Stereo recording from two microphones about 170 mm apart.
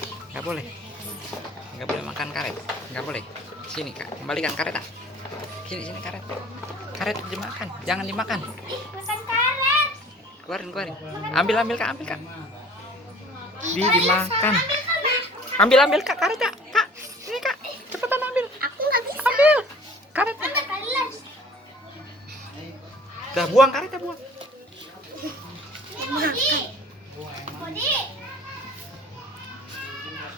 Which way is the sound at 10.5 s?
Centre (ahead or behind).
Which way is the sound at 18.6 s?
60° right (ahead or behind).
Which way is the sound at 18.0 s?
10° right (ahead or behind).